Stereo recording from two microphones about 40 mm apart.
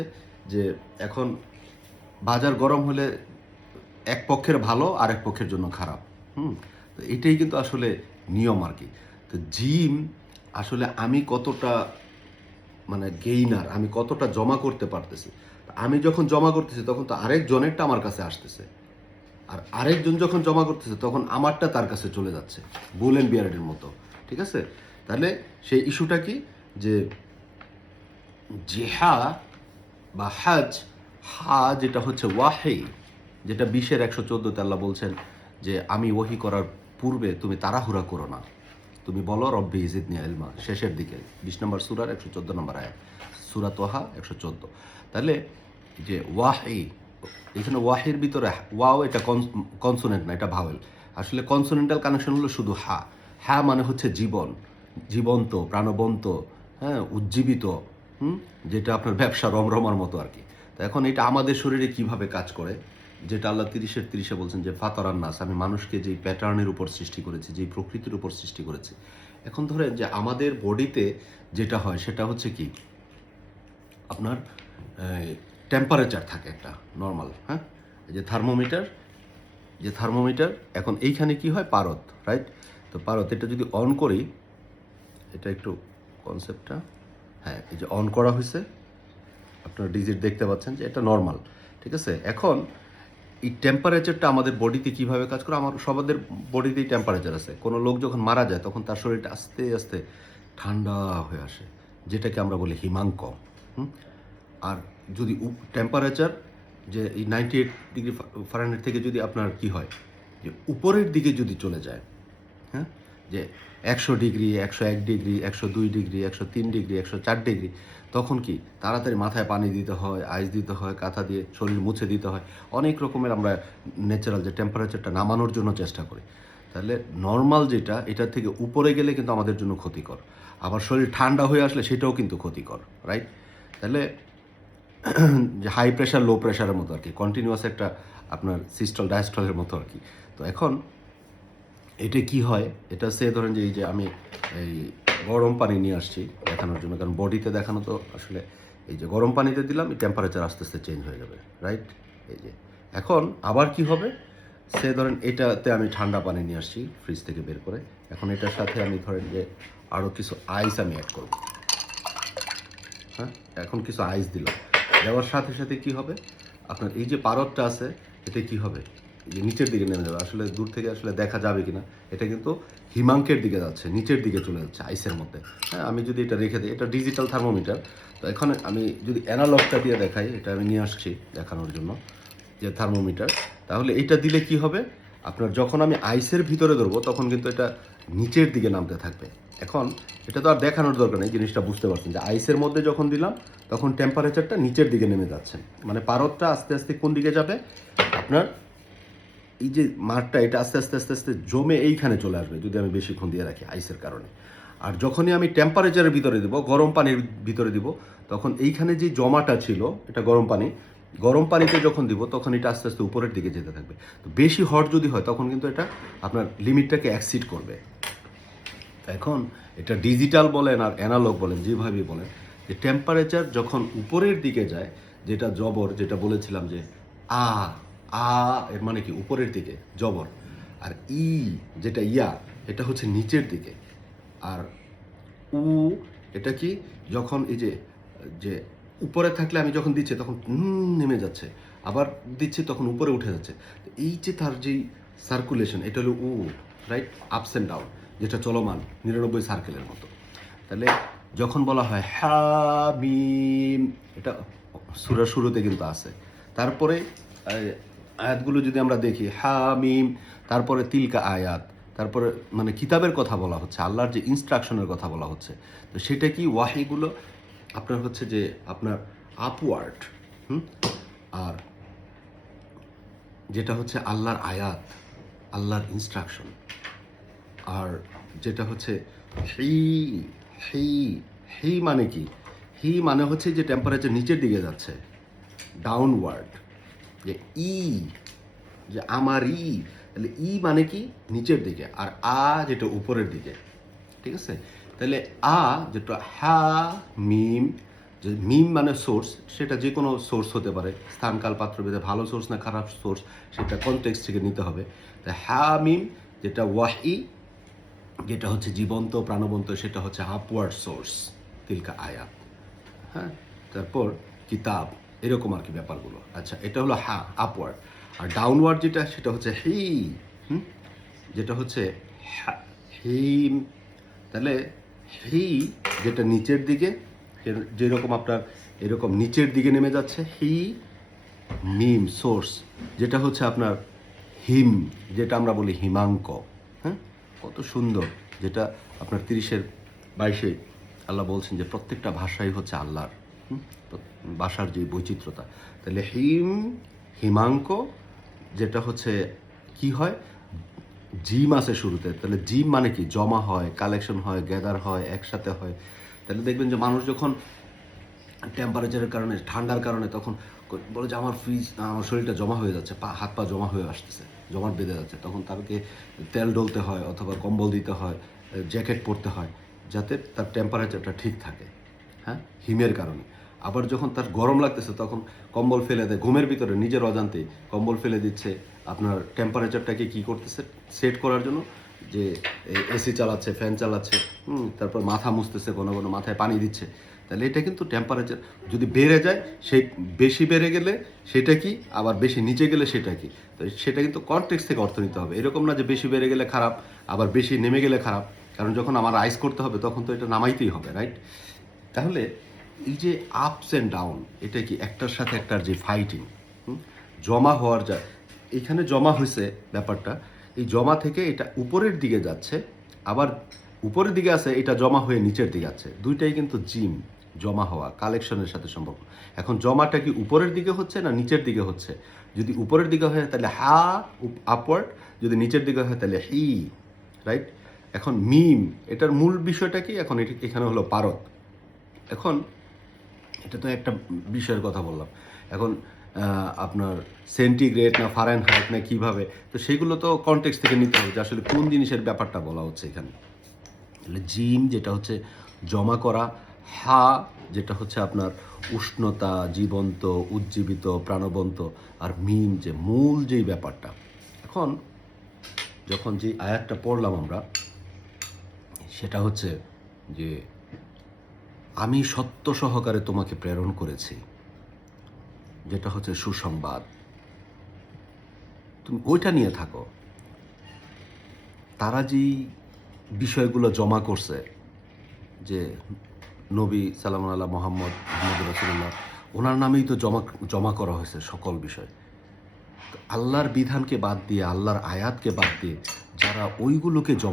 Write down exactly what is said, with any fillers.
যে এখন বাজার গরম হলে এক পক্ষের ভালো আর এক পক্ষের জন্য খারাপ। হুম তো এটাই কিন্তু আসলে নিয়ম আর কি। তো জিম আসলে আমি কতটা মানে গেইনার, আমি কতটা জমা করতে পারতেছি, আমি যখন জমা করতেছি তখন তো আরেকজনেরটা আমার কাছে আসতেছে, আর আরেকজন যখন জমা করতেছে তখন আমারটা তার কাছে চলে যাচ্ছে, বুল অ্যান্ড বিয়ারের মতো। ঠিক আছে, তাহলে সেই ইস্যুটা কি যে জেহা বা হাজ, হা যেটা হচ্ছে ওয়াহি, যেটা বিশের একশো চোদ্দোতে আল্লাহ বলছেন যে আমি ওহি করার পূর্বে তুমি তাড়াহুড়া করো না, তুমি বলো রব্বি জিদনি ইলমা, শেষের দিকে বিশ নম্বর সূরার একশো চোদ্দো নম্বর আয়াত, সূরা তোহা একশো চোদ্দো। তাহলে যে ওয়াহি, এখানে ওয়াহির ভিতরে ওয়াও এটা কনসোনেন্ট না, এটা ভাওয়েল। আসলে কনসোনেন্টাল কানেকশন হলো শুধু হা। হা মানে হচ্ছে জীবন, জীবন্ত, প্রাণবন্ত, হ্যাঁ উজ্জীবিত, হুম যেটা আপনার ব্যবসা রমরমার মতো আর কি। তো এখন এটা আমাদের শরীরে কিভাবে কাজ করে, যেটা আল্লাহ তিরিশের তিরিশে বলছেন যে ফাতারান নাস, আমি মানুষকে যেই প্যাটার্নের উপর সৃষ্টি করেছি, যেই প্রকৃতির উপর সৃষ্টি করেছি। এখন ধরেন যে আমাদের বডিতে যেটা হয় সেটা হচ্ছে কি আপনার টেম্পারেচার থাকে একটা নর্মাল, হ্যাঁ এই যে থার্মোমিটার, যে থার্মোমিটার এখন এইখানে কি হয় পারদ, রাইট? তো পারদ এটা যদি অন করি, এটা একটু কনসেপ্টটা, হ্যাঁ এই যে অন করা হয়েছে, আপনারা ডিজিট দেখতে পাচ্ছেন যে এটা নর্মাল। ঠিক আছে, এখন এই টেম্পারেচারটা আমাদের বডিতে কিভাবে কাজ করে, আমার সবাদের বডিতেই টেম্পারেচার আছে। কোনো লোক যখন মারা যায় তখন তার শরীরটা আস্তে আস্তে ঠান্ডা হয়ে আসে, যেটাকে আমরা বলি হিমাঙ্ক। হুম আর যদি টেম্পারেচার যে এই নাইনটি এইট ডিগ্রি ফারেনহাইট থেকে যদি আপনার কি হয় যে উপরের দিকে যদি চলে যায়, হ্যাঁ যে একশো ডিগ্রি, একশো এক ডিগ্রি, একশো দুই ডিগ্রি, একশো তিন ডিগ্রি, একশো চার ডিগ্রি, তখন কি তাড়াতাড়ি মাথায় পানি দিতে হয়, আইস দিতে হয়, কাঁথা দিয়ে শরীর মুছে দিতে হয়, অনেক রকমের আমরা ন্যাচারাল যে টেম্পারেচারটা নামানোর জন্য চেষ্টা করি। তাহলে নর্মাল যেটা, এটার থেকে উপরে গেলে কিন্তু আমাদের জন্য ক্ষতিকর, আবার শরীর ঠান্ডা হয়ে আসলে সেটাও কিন্তু ক্ষতিকর, রাইট? তাহলে যে হাই প্রেশার লো প্রেশারের মতো আর কি, কন্টিনিউয়াস একটা আপনার সিস্টল ডায়াস্টলের মতো আর কি। তো এখন এটা কি হয়, এটা সে ধরেন যে এই যে আমি এই গরম পানি নিয়ে আসছি দেখানোর জন্য, কারণ বডিতে দেখানো তো আসলে এই যে গরম পানিতে দিলাম এই টেম্পারেচার আস্তে আস্তে চেঞ্জ হয়ে যাবে, রাইট? এই যে এখন আবার কি হবে, সে ধরেন এটাতে আমি ঠান্ডা পানি নিয়ে আসছি ফ্রিজ থেকে বের করে, এখন এটার সাথে আমি ধরেন যে আরও কিছু আইস আমি অ্যাড করব, হ্যাঁ এখন কিছু আইস দিলাম, দেওয়ার সাথে সাথে কি হবে আপনার এই যে পারদটা আছে এটা কি হবে, এই যে নিচের দিকে নেমে যাবে। আসলে দূর থেকে আসলে দেখা যাবে কিনা, এটা কিন্তু হিমাঙ্কের দিকে যাচ্ছে, নিচের দিকে চলে যাচ্ছে আইসের মধ্যে। হ্যাঁ আমি যদি এটা রেখে দিই, এটা ডিজিটাল থার্মোমিটার। তো এখন আমি যদি অ্যানালগটা দিয়ে দেখাই, এটা আমি নিয়ে আসছি দেখানোর জন্য যে থার্মোমিটার, তাহলে এটা দিলে কি হবে আপনার যখন আমি আইসের ভিতরে ধরবো তখন কিন্তু এটা নিচের দিকে নামতে থাকবে। এখন এটা তো আর দেখানোর দরকার নেই, জিনিসটা বুঝতে পারছেন যে আইসের মধ্যে যখন দিলাম তখন টেম্পারেচারটা নিচের দিকে নেমে যাচ্ছে, মানে পারদটা আস্তে আস্তে কোন দিকে যাবে আপনার এই যে মাঠটা এটা আস্তে আস্তে আস্তে আস্তে জমে এইখানে চলে আসবে যদি আমি বেশিক্ষণ দিয়ে রাখি আইসের কারণে। আর যখনই আমি টেম্পারেচারের ভিতরে দিব, গরম পানির ভিতরে দিব, তখন এইখানে যে জমাটা ছিল এটা গরম পানি, গরম পানিতে যখন দিব তখন এটা আস্তে আস্তে উপরের দিকে যেতে থাকবে। তো বেশি হট যদি হয় তখন কিন্তু এটা আপনার লিমিটটাকে এক্সিড করবে। এখন এটা ডিজিটাল বলেন আর অ্যানালগ বলেন, যেভাবেই বলেন, যে টেম্পারেচার যখন উপরের দিকে যায়, যেটা জবর, যেটা বলেছিলাম যে আ আ এর মানে কি উপরের দিকে জবর, আর ই যেটা ইয়া এটা হচ্ছে নিচের দিকে, আর উ এটা কি যখন এই যে যে উপরে থাকলে আমি যখন দিচ্ছি তখন নেমে যাচ্ছে, আবার দিচ্ছি তখন উপরে উঠে যাচ্ছে। এই যে তার যেই সার্কুলেশন এটা হলো উ, রাইট? আপস অ্যান্ড ডাউন, যেটা চলমান নিরানব্বই সার্কেলের মতো। তাহলে যখন বলা হয় হামিম, এটা সূরার শুরুতে কিন্তু আছে। তারপরে আয়াতগুলো যদি আমরা দেখি, হামিম, তারপরে তিলকা আয়াত, তারপরে মানে কিতাবের কথা বলা হচ্ছে, আল্লাহর যে ইনস্ট্রাকশনের কথা বলা হচ্ছে। তো সেটা কি ওয়াহিগুলো আপনার হচ্ছে যে আপনার আপওয়ার্ড, হুম আর যেটা হচ্ছে আল্লাহর আয়াত, আল্লাহর ইনস্ট্রাকশন, আর যেটা হচ্ছে হি হি হি মানে কি, হি মানে হচ্ছে যে টেম্পারেচার নিচের দিকে যাচ্ছে, ডাউনওয়ার্ড। যে ই, যে আমার ই, তাহলে ই মানে কি নিচের দিকে, আর আ যেটা উপরের দিকে, ঠিক আছে। তাহলে আ যেটা হা মিম, যে মিম মানে সোর্স, সেটা যে কোনো সোর্স হতে পারে, স্থানকাল পাত্রভেদে ভালো সোর্স না খারাপ সোর্স সেটা কনটেক্সট থেকে নিতে হবে। তা হা মিম যেটা ওয়াহি, যেটা হচ্ছে জীবন্ত প্রাণবন্ত, সেটা হচ্ছে আপওয়ার্ড সোর্স, তিলকা আয়াত। হ্যাঁ, তারপর কিতাব, এরকম আর কি ব্যাপারগুলো। আচ্ছা, এটা হলো হা আপওয়ার্ড। আর ডাউনওয়ার্ড যেটা, সেটা হচ্ছে হি, হুম যেটা হচ্ছে হিম। তাহলে হি যেটা নিচের দিকে, যেরকম আপনার এরকম নিচের দিকে নেমে যাচ্ছে, হি মিম সোর্স, যেটা হচ্ছে আপনার হিম, যেটা আমরা বলি হিমাঙ্ক। হ্যাঁ, কত সুন্দর, যেটা আপনার তিরিশের বাইশে আল্লাহ বলছেন যে প্রত্যেকটা ভাষাই হচ্ছে আল্লাহর, ভাষার যে বৈচিত্র্যতা। তাহলে হিম হিমাঙ্ক, যেটা হচ্ছে কি হয়, জিম আছে শুরুতে। তাহলে জিম মানে কি, জমা হয়, কালেকশন হয়, গ্যাদার হয়, একসাথে হয়। তাহলে দেখবেন যে মানুষ যখন টেম্পারেচারের কারণে, ঠান্ডার কারণে, তখন বলে যে আমার ফ্রিজ, আমার শরীরটা জমা হয়ে যাচ্ছে, পা হাত পা জমা হয়ে আসতেছে, জমাট বেঁধে যাচ্ছে, তখন তাকে তেল ডলতে হয় অথবা কম্বল দিতে হয়, জ্যাকেট পরতে হয়, যাতে তার টেম্পারেচারটা ঠিক থাকে। হ্যাঁ, হিমের কারণে। আবার যখন তার গরম লাগতেছে তখন কম্বল ফেলে দেয়, ঘুমের ভিতরে নিজের অজান্তে কম্বল ফেলে দিচ্ছে, আপনার টেম্পারেচারটাকে কি করতেছে সেট করার জন্য, যে এসি চালাচ্ছে, ফ্যান চালাচ্ছে, হুম তারপর মাথা মুছতেছে, কোনো কোনো মাথায় পানি দিচ্ছে। তাহলে এটা কিন্তু টেম্পারেচার যদি বেড়ে যায়, সেই বেশি বেড়ে গেলে সেটা কি, আবার বেশি নিচে গেলে সেটা কি, তো সেটা কিন্তু কনটেক্সট থেকে অর্থ নিতে হবে। এরকম না যে বেশি বেড়ে গেলে খারাপ, আবার বেশি নেমে গেলে খারাপ, কারণ যখন আমার আইস করতে হবে তখন তো এটা নামাইতেই হবে, রাইট। তাহলে এই যে আপস অ্যান্ড ডাউন, এটা কি একটার সাথে একটার যে ফাইটিং, জমা হওয়ার যায়, এখানে জমা হয়েছে ব্যাপারটা, এই জমা থেকে এটা উপরের দিকে যাচ্ছে, আবার উপরের দিকে আছে, এটা জমা হয়ে নিচের দিকে যাচ্ছে। দুইটাই কিন্তু জিম, জমা হওয়া, কালেকশনের সাথে সম্পর্ক। এখন জমাটা কি উপরের দিকে হচ্ছে না নিচের দিকে হচ্ছে? যদি উপরের দিকে হয় তাহলে হা আপওয়ার্ড, যদি নিচের দিকে হয় তাহলে হি, রাইট। এখন মিম, এটার মূল বিষয়টা কি, এখন এখানে হলো পারদ। এখন এটা তো একটা বিষয়ের কথা বললাম, এখন আপনার সেন্টিগ্রেড না ফারেনহাইট না কীভাবে, তো সেগুলো তো কনটেক্সট থেকে নিতে হবে যে আসলে কোন জিনিসের ব্যাপারটা বলা হচ্ছে এখানে। তাহলে জিম যেটা হচ্ছে জমা করা, হা যেটা হচ্ছে আপনার উষ্ণতা, জীবন্ত, উজ্জীবিত, প্রাণবন্ত, আর মিম যে মূল যেই ব্যাপারটা। এখন যখন যে আয়াতটা পড়লাম আমরা, সেটা হচ্ছে যে আমি সত্য সহকারে তোমাকে প্রেরণ করেছি, যেটা হচ্ছে সুসংবাদ, তুমি ওইটা নিয়ে থাকো। তারা যেই বিষয়গুলো জমা করছে, যে নবী সাল্লাল্লাহু আলা মুহাম্মদ মুহাম্মদ রাসূলুল্লাহ, ওনার নামেই তো জমা জমা করা হয়েছে সকল বিষয়। আল্লাহর বিধানকে বাদ দিয়ে, আল্লাহর আয়াতকে বাদ দিয়ে যারা ওইগুলোকে জমা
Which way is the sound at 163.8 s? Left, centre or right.
Right.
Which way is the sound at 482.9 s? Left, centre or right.
Right.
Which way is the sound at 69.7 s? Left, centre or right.
Right.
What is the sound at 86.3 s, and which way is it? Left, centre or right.
Speech, right.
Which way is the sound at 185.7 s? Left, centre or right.
Left.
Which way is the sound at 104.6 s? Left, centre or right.
Right.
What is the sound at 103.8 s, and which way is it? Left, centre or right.
Speech, left.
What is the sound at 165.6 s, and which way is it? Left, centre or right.
Speech, right.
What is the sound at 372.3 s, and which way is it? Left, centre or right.
A man's voice, centre.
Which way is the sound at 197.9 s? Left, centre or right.
Left.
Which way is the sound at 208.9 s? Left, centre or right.
Right.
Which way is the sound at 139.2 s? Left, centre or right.
Right.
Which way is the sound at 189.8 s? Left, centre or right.
Left.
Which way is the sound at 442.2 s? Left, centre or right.
Centre.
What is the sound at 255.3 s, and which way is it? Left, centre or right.
Speech, right.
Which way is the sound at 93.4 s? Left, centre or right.
Right.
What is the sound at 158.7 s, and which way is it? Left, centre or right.
Speech, right.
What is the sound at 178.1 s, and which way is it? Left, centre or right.
Speech, right.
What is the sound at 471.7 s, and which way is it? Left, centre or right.
Speech, right.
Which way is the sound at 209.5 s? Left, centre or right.
Left.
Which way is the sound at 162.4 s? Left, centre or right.
Right.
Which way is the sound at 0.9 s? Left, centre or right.
Centre.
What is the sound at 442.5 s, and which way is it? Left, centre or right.
Speech, right.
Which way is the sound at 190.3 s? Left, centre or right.
Right.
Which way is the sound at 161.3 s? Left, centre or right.
Left.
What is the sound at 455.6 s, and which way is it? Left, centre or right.
Speech, right.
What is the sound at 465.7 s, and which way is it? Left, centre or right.
Speech, right.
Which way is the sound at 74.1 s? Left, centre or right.
Right.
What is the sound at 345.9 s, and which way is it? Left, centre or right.
Speech, centre.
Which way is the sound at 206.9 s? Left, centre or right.
Right.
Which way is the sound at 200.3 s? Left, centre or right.
Left.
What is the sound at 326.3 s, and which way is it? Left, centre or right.
Speech, right.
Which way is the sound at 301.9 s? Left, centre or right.
Centre.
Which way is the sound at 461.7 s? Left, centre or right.
Right.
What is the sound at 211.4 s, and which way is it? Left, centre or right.
Speech, right.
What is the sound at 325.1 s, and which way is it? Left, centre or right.
Speech, right.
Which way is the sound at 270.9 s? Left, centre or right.
Right.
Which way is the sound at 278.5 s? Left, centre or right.
Centre.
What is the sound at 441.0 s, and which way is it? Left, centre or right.
Speech, right.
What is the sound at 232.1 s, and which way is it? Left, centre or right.
Speech, centre.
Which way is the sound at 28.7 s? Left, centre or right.
Centre.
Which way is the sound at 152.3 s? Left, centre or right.
Right.